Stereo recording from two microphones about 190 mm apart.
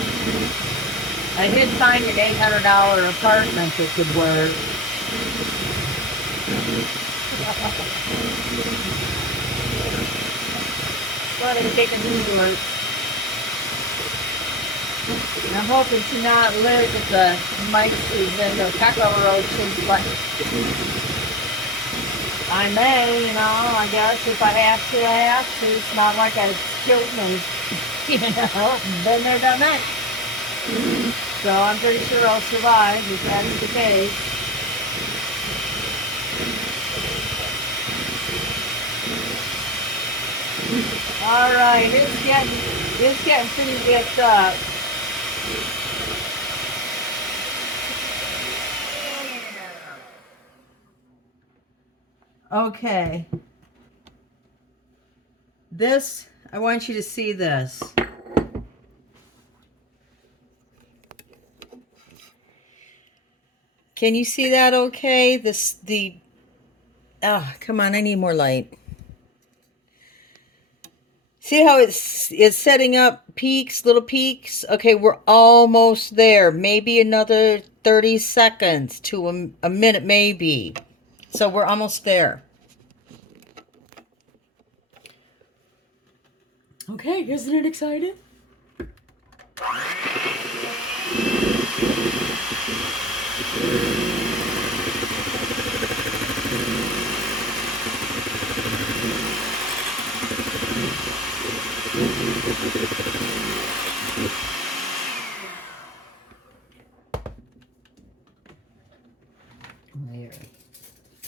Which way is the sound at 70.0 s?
50° left (ahead or behind).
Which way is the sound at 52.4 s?
15° left (ahead or behind).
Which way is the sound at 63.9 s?
45° left (ahead or behind).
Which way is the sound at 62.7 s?
40° left (ahead or behind).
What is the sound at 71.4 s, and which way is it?
Speech, 45° left (ahead or behind).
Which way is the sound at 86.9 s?
25° left (ahead or behind).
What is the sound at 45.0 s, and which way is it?
Vehicle, centre (ahead or behind).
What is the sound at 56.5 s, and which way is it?
Speech, 15° left (ahead or behind).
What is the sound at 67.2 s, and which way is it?
Speech, 50° left (ahead or behind).